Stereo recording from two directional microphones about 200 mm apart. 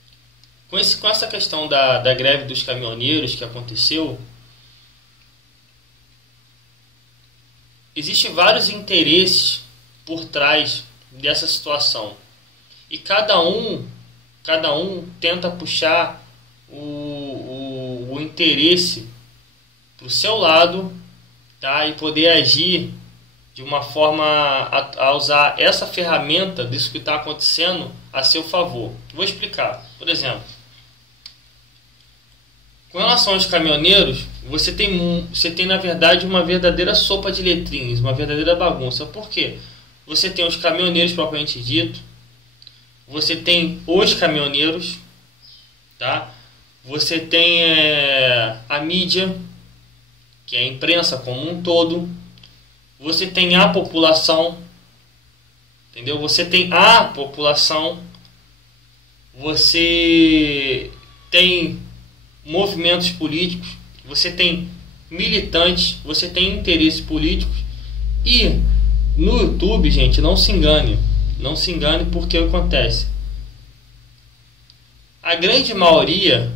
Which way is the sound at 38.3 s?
35° left (ahead or behind).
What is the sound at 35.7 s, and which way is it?
Speech, 35° left (ahead or behind).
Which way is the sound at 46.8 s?
35° left (ahead or behind).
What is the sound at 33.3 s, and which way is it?
Speech, 35° left (ahead or behind).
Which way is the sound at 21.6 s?
35° left (ahead or behind).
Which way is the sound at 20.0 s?
30° left (ahead or behind).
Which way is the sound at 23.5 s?
35° left (ahead or behind).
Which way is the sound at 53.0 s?
35° left (ahead or behind).